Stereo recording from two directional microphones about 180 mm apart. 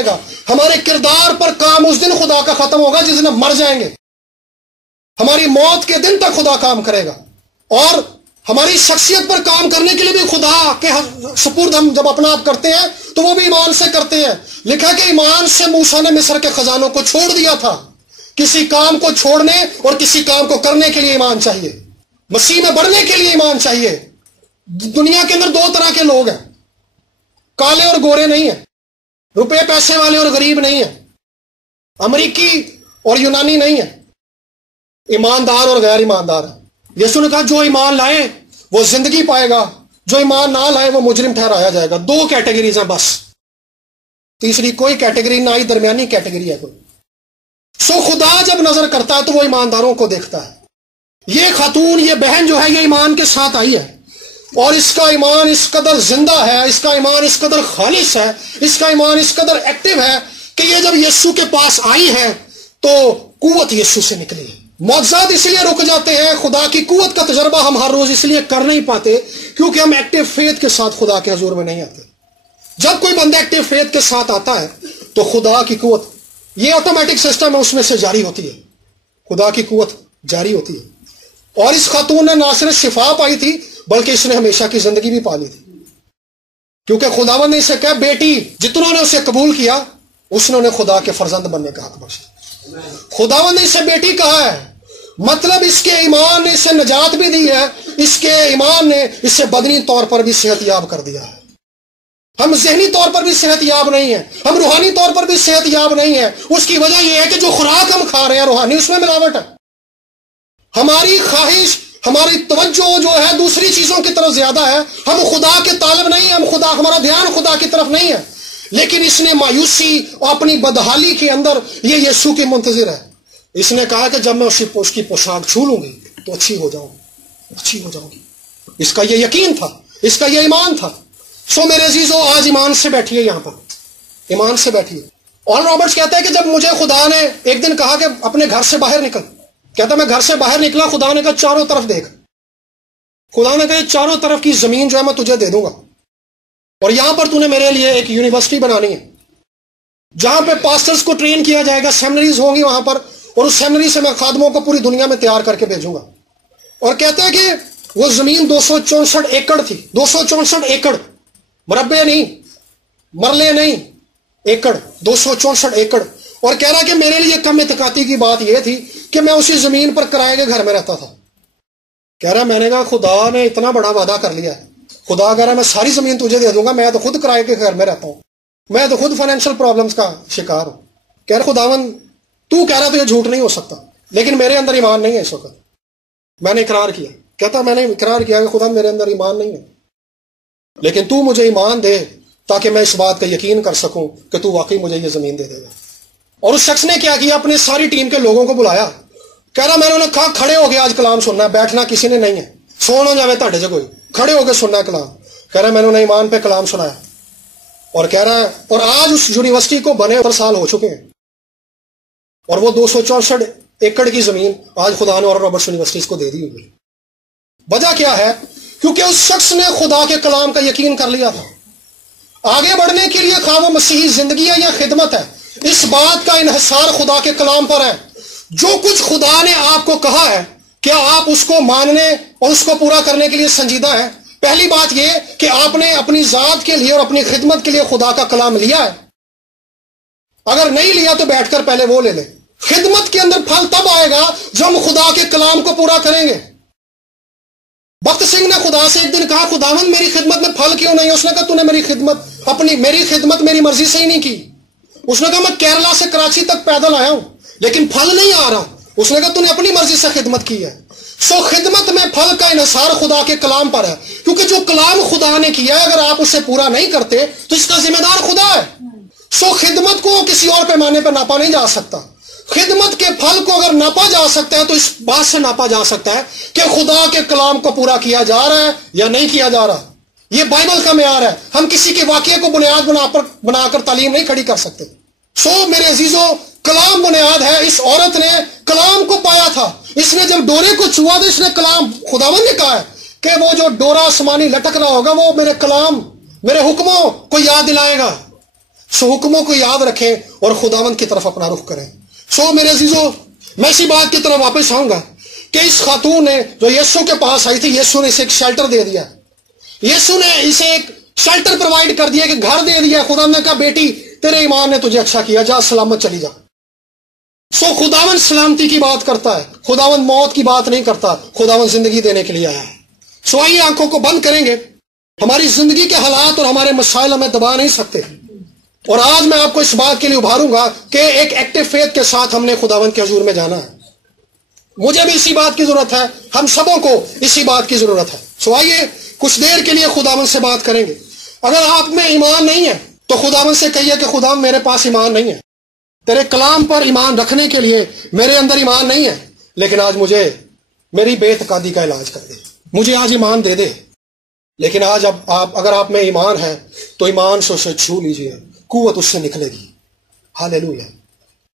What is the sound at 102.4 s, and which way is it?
Speech, 40° right (ahead or behind).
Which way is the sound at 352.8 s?
35° right (ahead or behind).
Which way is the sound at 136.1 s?
40° right (ahead or behind).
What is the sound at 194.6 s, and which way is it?
A man's voice, 35° right (ahead or behind).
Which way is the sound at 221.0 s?
40° right (ahead or behind).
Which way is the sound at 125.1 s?
Centre (ahead or behind).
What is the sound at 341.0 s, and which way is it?
Speech, centre (ahead or behind).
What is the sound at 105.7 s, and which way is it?
Speech, 40° right (ahead or behind).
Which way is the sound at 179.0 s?
40° right (ahead or behind).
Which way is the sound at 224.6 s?
40° right (ahead or behind).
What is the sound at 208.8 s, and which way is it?
Speech, centre (ahead or behind).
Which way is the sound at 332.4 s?
35° right (ahead or behind).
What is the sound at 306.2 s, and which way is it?
A man's voice, 35° right (ahead or behind).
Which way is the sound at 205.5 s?
40° right (ahead or behind).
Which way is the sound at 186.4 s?
35° right (ahead or behind).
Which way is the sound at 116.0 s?
35° right (ahead or behind).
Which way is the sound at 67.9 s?
35° right (ahead or behind).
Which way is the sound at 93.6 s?
35° right (ahead or behind).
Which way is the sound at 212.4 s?
35° right (ahead or behind).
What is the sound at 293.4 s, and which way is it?
A man's voice, 40° right (ahead or behind).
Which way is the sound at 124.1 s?
40° right (ahead or behind).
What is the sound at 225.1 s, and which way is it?
Speech, centre (ahead or behind).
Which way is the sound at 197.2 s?
35° right (ahead or behind).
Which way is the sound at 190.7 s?
35° right (ahead or behind).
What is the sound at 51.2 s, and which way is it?
Speech, 40° right (ahead or behind).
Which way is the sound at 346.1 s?
30° right (ahead or behind).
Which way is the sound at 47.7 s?
35° right (ahead or behind).